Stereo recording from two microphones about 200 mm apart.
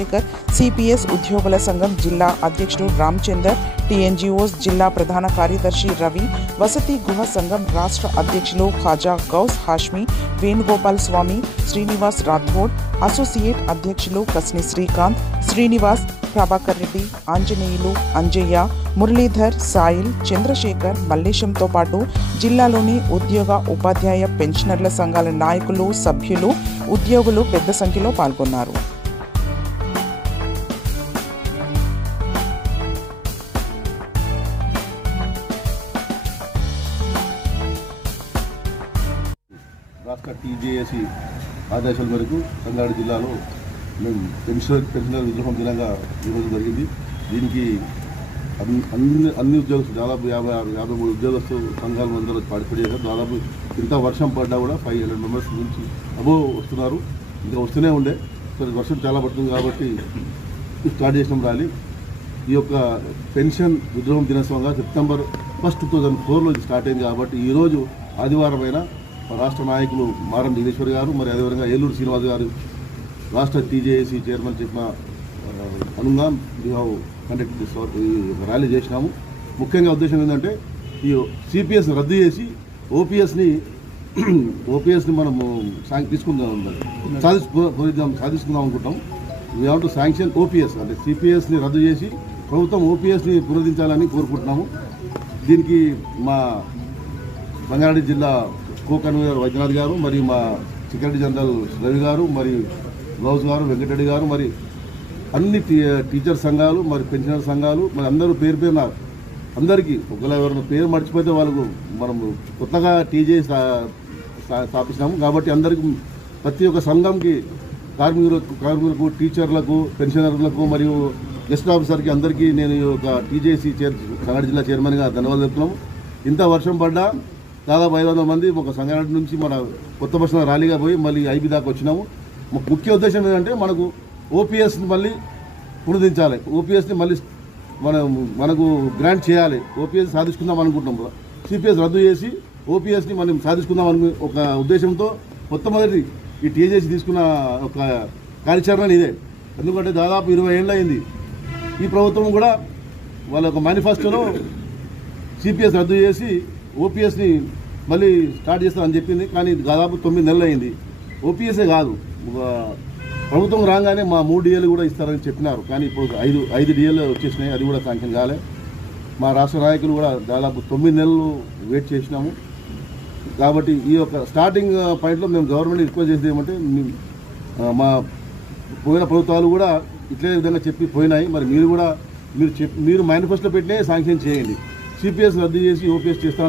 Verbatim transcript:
CPS ఉద్యోగుల సంఘం జిల్లా అధ్యక్షుడు రామచందర్, టీఎన్జిఓస్ జిల్లా ప్రధాన కార్యదర్శి రవి, వసతి గృహ సంఘం రాష్ట్ర అధ్యక్షులు ఖాజా గౌస్ హాష్మి, వేణుగోపాల్ స్వామి, శ్రీనివాస్ రాథోడ్, అసోసియేట్ అధ్యక్షులు కస్ని శ్రీకాంత్, శ్రీనివాస్, ప్రభాకర్ రెడ్డి, ఆంజనేయులు, అంజయ్య, మురళీధర్, సాయిల్, చంద్రశేఖర్, మల్లేశంతో పాటు జిల్లాలోని ఉద్యోగ ఉపాధ్యాయ పెన్షనర్ల సంఘాల నాయకులు, సభ్యులు, ఉద్యోగులు పెద్ద సంఖ్యలో పాల్గొన్నారు. రాష్ట్ర టీజేఏసీ ఆదేశాల మేరకు సంగారెడ్డి జిల్లాలో మేము పెన్షనర్ పెన్షనర్ విద్రోహం దినంగా ఈరోజు జరిగింది. దీనికి అన్ని అన్ని అన్ని ఉద్యోగస్తులు దాదాపు యాభై ఆరు యాభై మూడు ఉద్యోగస్తులు సంఘాలు అందరూ పార్టిసిపేట్ చేశారు. దాదాపు ఇంత వర్షం పడ్డా కూడా ఫైవ్ హండ్రెడ్ మెంబర్స్ నుంచి అబోవ్ వస్తున్నారు. ఇంకా వస్తూనే ఉండే సరే వర్షం చాలా పడుతుంది కాబట్టి స్టార్ట్ చేసినాం ర్యాలీ. ఈ యొక్క పెన్షన్ విద్రోహం దినోత్సవంగా సెప్టెంబర్ ఫస్ట్ టూ థౌజండ్ ఫోర్లో ఇది స్టార్ట్ అయింది కాబట్టి ఈరోజు ఆదివారం అయినా రాష్ట్ర నాయకులు మారం దినేశ్వర్ గారు, మరి అదేవిధంగా ఏలూరు శ్రీనివాస్ గారు, రాష్ట్ర టీజేఏసీ చైర్మన్ చెప్పిన అనుగా మేము కండక్ట్ ర్యాలీ చేసినాము. ముఖ్యంగా ఉద్దేశం ఏంటంటే ఈ సిపిఎస్ రద్దు చేసి ఓపీఎస్ని ఓపీఎస్ని మనము తీసుకుందాం సాధించు సాధించుకుందాం అనుకుంటాం. We have to sanction OPS అంటే సిపిఎస్ని రద్దు చేసి ప్రభుత్వం ఓపీఎస్ని పునరుద్ధరించాలని కోరుకుంటున్నాము. దీనికి మా సంగారెడ్డి జిల్లా కో కన్వీనర్ వైద్యనాథ్ గారు, మరియు మా సెక్రటరీ జనరల్ రవి గారు, మరియు గౌస్ గారు, వెంకటరెడ్డి గారు, మరి అన్ని టీచర్ సంఘాలు, మరి పెన్షనర్ సంఘాలు, మరి అందరూ పేరు పేరున అందరికీ ఒకవేళ ఎవరైనా పేరు మర్చిపోతే వాళ్ళకు మనము కొత్తగా టీజే స్థాపించినాము కాబట్టి అందరికీ ప్రతి ఒక్క సంఘంకి కార్మికులకు కార్మికులకు టీచర్లకు, పెన్షనర్లకు మరియు గెస్ట్ ఆఫీసర్కి అందరికీ నేను ఒక టీజేసీ చైర్ సంగారెడ్డి జిల్లా చైర్మన్గా ధన్యవాదాలు చెప్తున్నాము. ఇంత వర్షం పడ్డా దాదాపు ఐదు వందల మంది ఒక సంగారెడ్డి నుంచి మన కొత్త బస్సులో ర్యాలీగా పోయి మళ్ళీ ఐబీ దాకా వచ్చినాము. ముఖ్య ఉద్దేశం ఏంటంటే మనకు ఓపీఎస్ని మళ్ళీ పునరుద్ధరించాలి, ఓపీఎస్ని మళ్ళీ మనం మనకు గ్రాంట్ చేయాలి, ఓపీఎస్ సాధించుకుందాం అనుకుంటున్నాం. సిపిఎస్ రద్దు చేసి ఓపీఎస్ని మనం సాధించుకుందాం అను ఒక ఉద్దేశంతో మొట్టమొదటి ఈ టీజేసీ తీసుకున్న ఒక కార్యాచరణ ఇదే. ఎందుకంటే దాదాపు ఇరవై ఏళ్ళు అయింది ఈ ప్రభుత్వం కూడా వాళ్ళ ఒక మేనిఫెస్టోలో సిపిఎస్ రద్దు చేసి ఓపీఎస్ని మళ్ళీ స్టార్ట్ చేస్తామని చెప్పింది. కానీ దాదాపు తొమ్మిది నెలలు అయింది. ఓపీఎస్ఏ కాదు ప్రభుత్వం రాగానే మా మూడు డిఏలు కూడా ఇస్తారని చెప్పినారు. కానీ ఇప్పుడు ఐదు ఐదు డిఏలు వచ్చేసినాయి, అది కూడా శాంక్షన్ కాలే. మా రాష్ట్ర నాయకులు కూడా దాదాపు తొమ్మిది నెలలు వెయిట్ చేసినాము. కాబట్టి ఈ యొక్క స్టార్టింగ్ పాయింట్లో మేము గవర్నమెంట్ రిక్వెస్ట్ చేసేది ఏమంటే మా పోయిన ప్రభుత్వాలు కూడా ఇట్లే విధంగా చెప్పి పోయినాయి. మరి మీరు కూడా మీరు చెప్పి మీరు మేనిఫెస్టో పెట్టినే శాంక్షన్ చేయండి. సిపిఎస్ రద్దు చేసి ఓపీఎస్ చేస్తాను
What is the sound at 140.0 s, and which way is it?
Speech, 10° left (ahead or behind).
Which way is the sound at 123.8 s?
10° left (ahead or behind).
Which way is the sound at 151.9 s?
15° left (ahead or behind).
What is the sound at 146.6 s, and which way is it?
Speech, 10° left (ahead or behind).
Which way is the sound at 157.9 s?
10° left (ahead or behind).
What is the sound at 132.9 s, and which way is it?
Speech, 35° left (ahead or behind).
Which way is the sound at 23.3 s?
Centre (ahead or behind).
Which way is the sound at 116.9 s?
10° left (ahead or behind).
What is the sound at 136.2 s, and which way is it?
Speech, 10° left (ahead or behind).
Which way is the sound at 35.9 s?
Centre (ahead or behind).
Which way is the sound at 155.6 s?
10° left (ahead or behind).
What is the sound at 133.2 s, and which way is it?
Speech, 10° left (ahead or behind).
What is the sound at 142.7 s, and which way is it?
Speech, 10° left (ahead or behind).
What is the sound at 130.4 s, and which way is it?
Speech, 10° left (ahead or behind).